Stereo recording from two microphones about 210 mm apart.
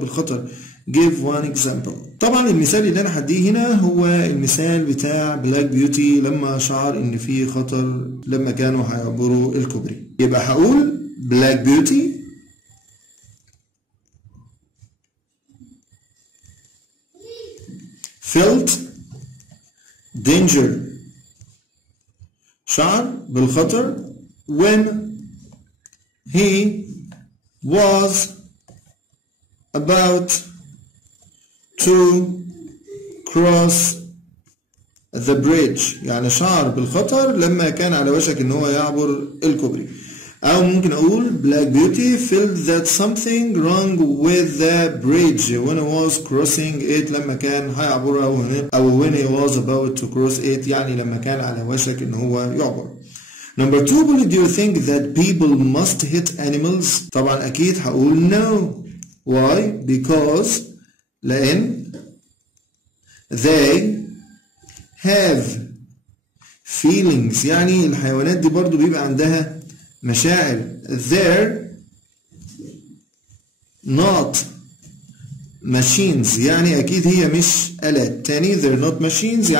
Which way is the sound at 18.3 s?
40° left (ahead or behind).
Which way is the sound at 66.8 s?
40° left (ahead or behind).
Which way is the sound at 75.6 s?
40° left (ahead or behind).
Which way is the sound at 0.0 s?
40° left (ahead or behind).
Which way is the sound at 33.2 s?
35° left (ahead or behind).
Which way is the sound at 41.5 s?
40° left (ahead or behind).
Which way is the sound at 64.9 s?
40° left (ahead or behind).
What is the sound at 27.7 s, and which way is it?
A man's voice, 35° left (ahead or behind).